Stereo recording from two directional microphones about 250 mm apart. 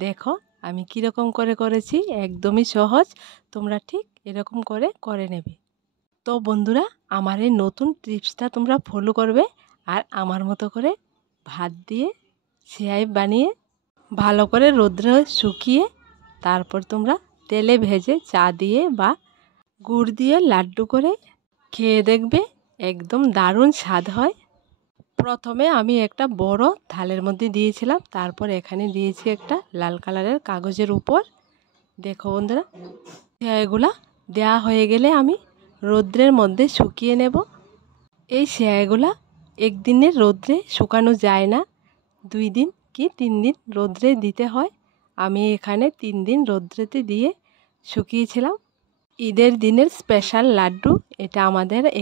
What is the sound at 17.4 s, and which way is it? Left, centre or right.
A woman's voice, right.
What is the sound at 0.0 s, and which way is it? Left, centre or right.
Speech, right.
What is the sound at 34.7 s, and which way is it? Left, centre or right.
Speech, right.